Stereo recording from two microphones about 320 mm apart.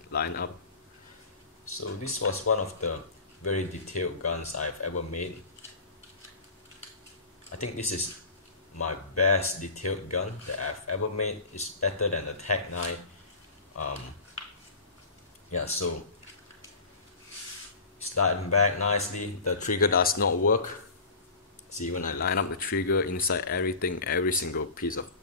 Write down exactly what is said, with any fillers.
line up. So this was one of the very detailed guns I've ever made. I think this is my best detailed gun that I've ever made. It's better than the Tech nine. Um, yeah, so starting back nicely. The trigger does not work. See, when I line up the trigger, inside everything, every single piece of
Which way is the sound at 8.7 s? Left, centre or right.
Left.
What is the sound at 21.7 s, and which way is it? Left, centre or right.
Speech, left.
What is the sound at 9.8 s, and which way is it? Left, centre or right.
Speech, left.